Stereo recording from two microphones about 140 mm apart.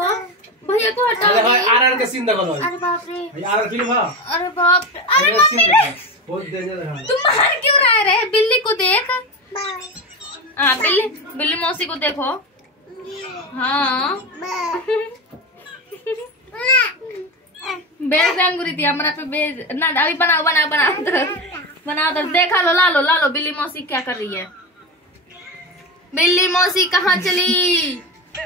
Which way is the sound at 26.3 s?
20° left (ahead or behind).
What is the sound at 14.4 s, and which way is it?
Babbling, centre (ahead or behind).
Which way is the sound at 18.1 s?
5° left (ahead or behind).